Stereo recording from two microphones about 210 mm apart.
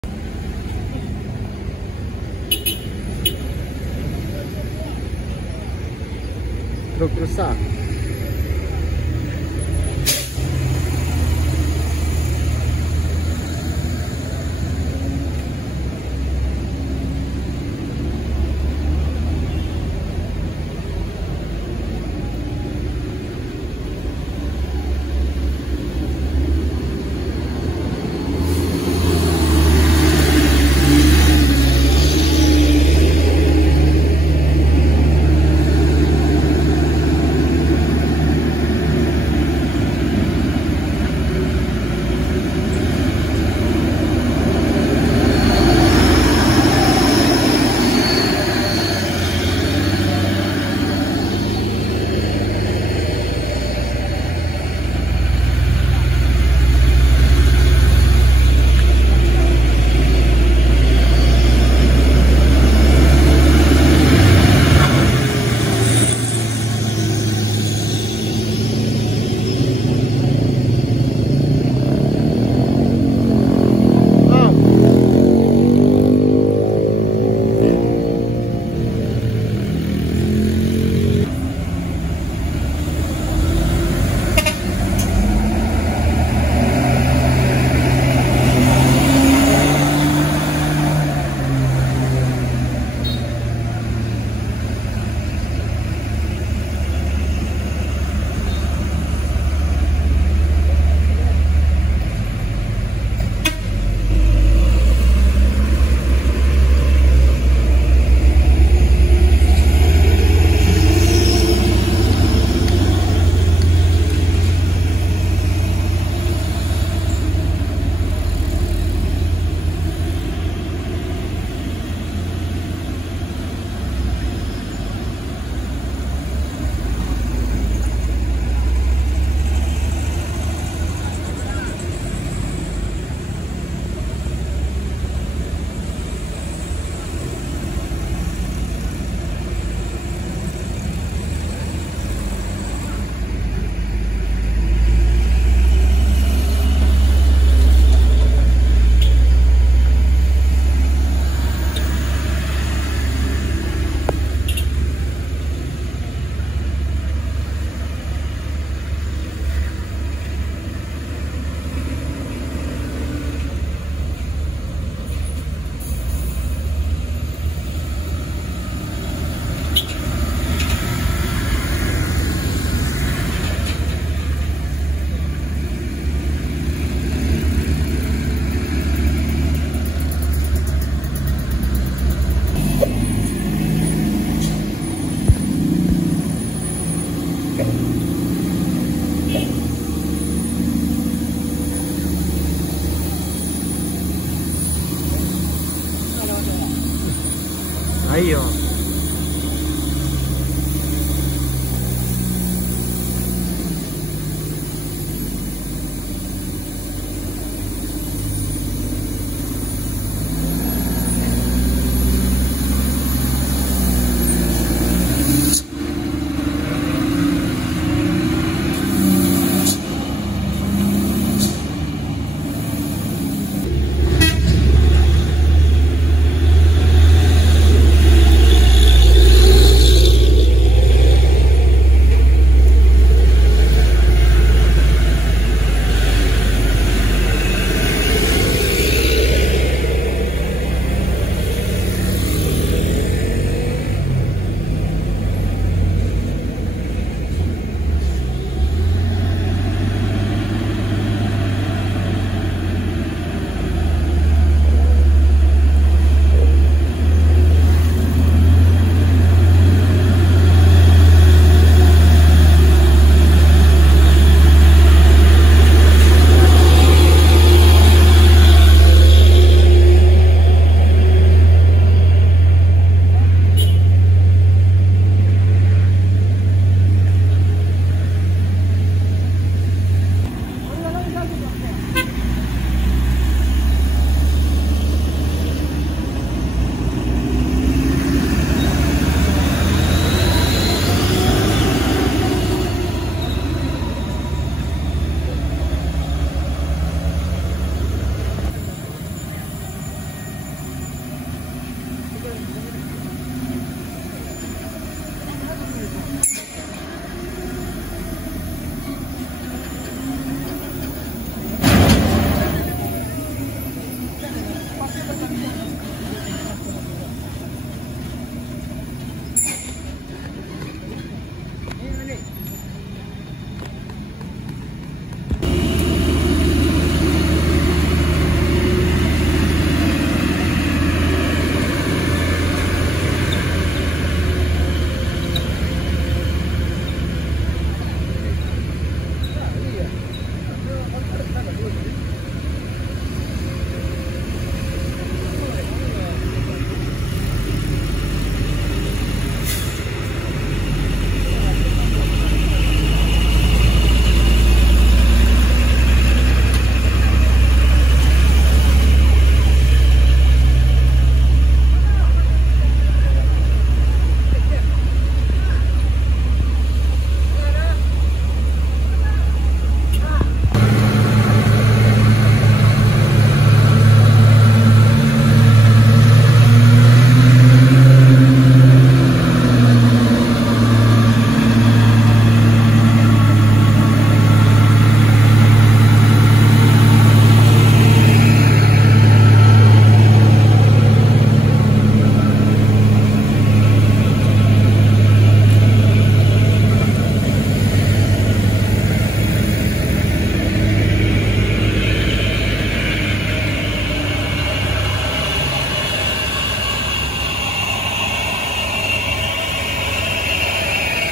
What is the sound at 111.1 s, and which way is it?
Vehicle, 30° right (ahead or behind).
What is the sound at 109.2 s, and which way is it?
Vehicle, 45° right (ahead or behind).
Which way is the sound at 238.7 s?
30° left (ahead or behind).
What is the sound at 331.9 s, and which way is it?
Vehicle, 15° right (ahead or behind).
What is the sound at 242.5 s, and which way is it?
Vehicle, 35° left (ahead or behind).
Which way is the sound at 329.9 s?
Centre (ahead or behind).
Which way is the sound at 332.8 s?
Centre (ahead or behind).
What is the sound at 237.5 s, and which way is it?
Vehicle, 15° left (ahead or behind).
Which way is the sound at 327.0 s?
15° right (ahead or behind).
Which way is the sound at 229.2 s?
15° left (ahead or behind).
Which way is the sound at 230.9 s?
40° left (ahead or behind).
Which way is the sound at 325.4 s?
25° right (ahead or behind).